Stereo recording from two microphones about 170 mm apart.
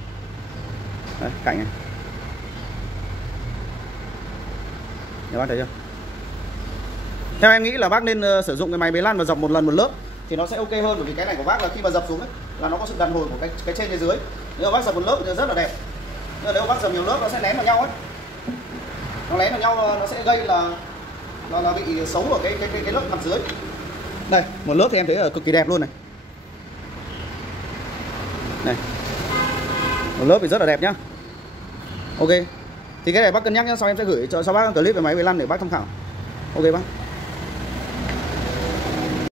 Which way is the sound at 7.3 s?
10° left (ahead or behind).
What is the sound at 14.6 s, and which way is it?
A man's voice, 25° left (ahead or behind).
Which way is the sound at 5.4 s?
10° left (ahead or behind).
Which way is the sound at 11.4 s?
25° left (ahead or behind).